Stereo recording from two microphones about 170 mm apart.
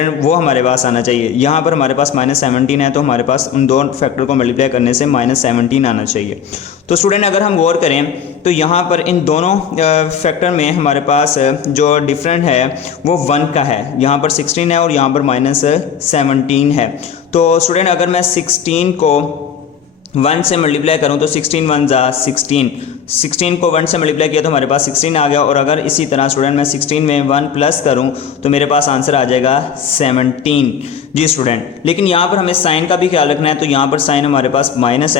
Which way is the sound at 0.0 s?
40° left (ahead or behind).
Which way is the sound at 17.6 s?
40° left (ahead or behind).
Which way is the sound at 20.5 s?
35° left (ahead or behind).